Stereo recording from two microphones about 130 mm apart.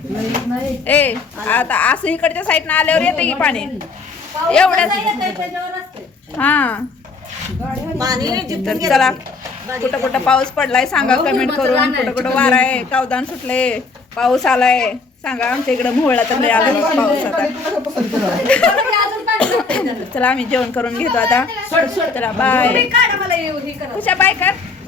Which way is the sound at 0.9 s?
15° left (ahead or behind).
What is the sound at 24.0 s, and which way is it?
A woman's voice, 15° left (ahead or behind).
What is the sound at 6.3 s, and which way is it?
A woman's voice, 10° left (ahead or behind).